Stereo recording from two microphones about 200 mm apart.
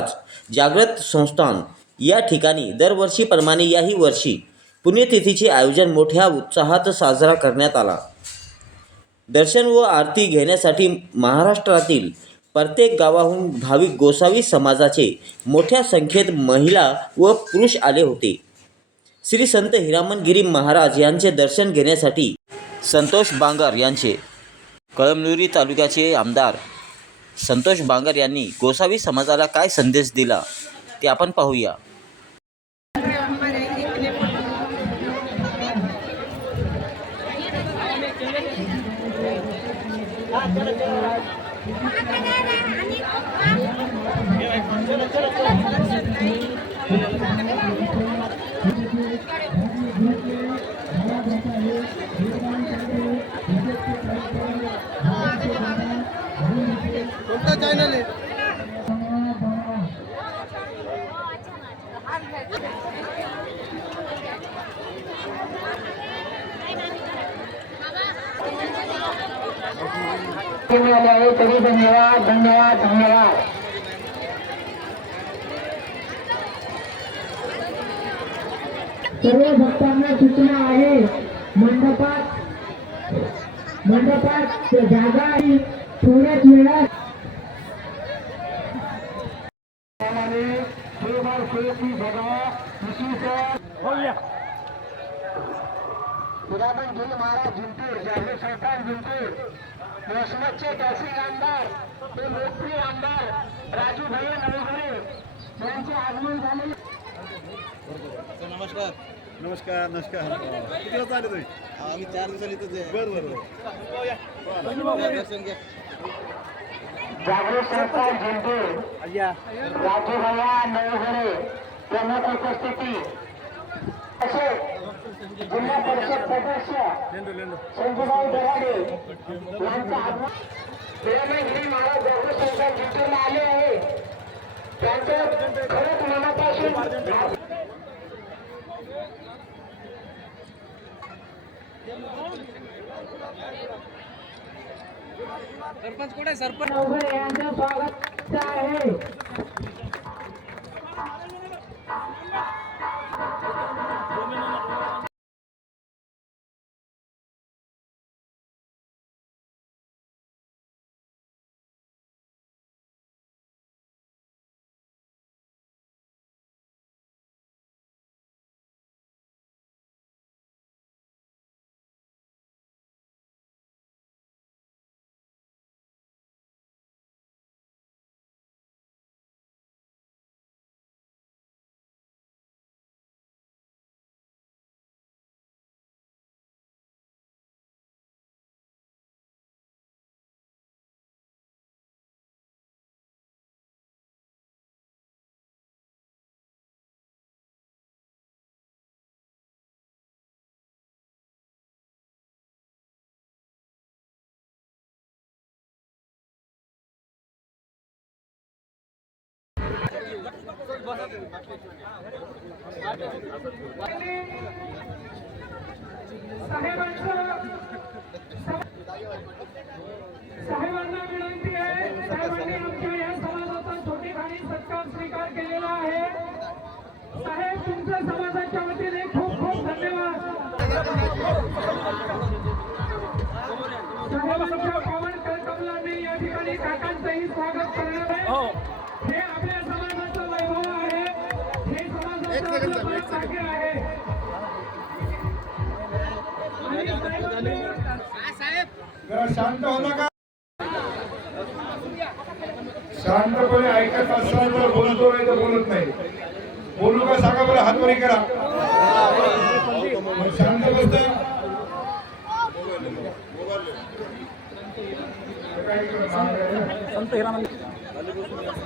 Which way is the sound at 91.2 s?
35° right (ahead or behind).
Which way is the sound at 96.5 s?
60° right (ahead or behind).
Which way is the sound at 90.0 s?
45° right (ahead or behind).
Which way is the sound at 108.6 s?
30° right (ahead or behind).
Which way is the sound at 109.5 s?
50° left (ahead or behind).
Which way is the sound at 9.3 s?
25° right (ahead or behind).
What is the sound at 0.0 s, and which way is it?
Speech, 25° right (ahead or behind).